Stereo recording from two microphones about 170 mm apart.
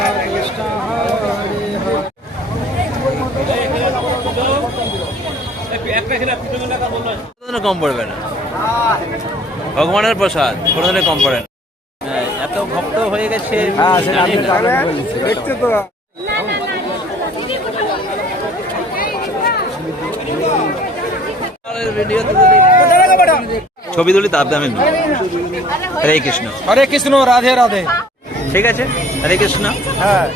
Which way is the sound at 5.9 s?
50° right (ahead or behind).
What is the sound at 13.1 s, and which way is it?
Chatter, 10° right (ahead or behind).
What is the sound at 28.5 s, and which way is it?
Speech, 10° left (ahead or behind).